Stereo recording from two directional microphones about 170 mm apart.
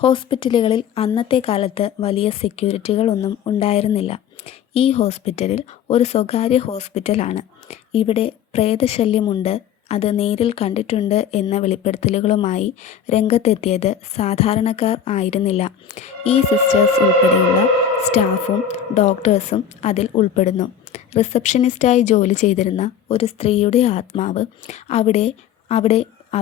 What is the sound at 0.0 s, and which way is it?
Speech, 30° left (ahead or behind).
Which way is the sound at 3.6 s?
35° left (ahead or behind).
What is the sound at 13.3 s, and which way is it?
Speech, 40° left (ahead or behind).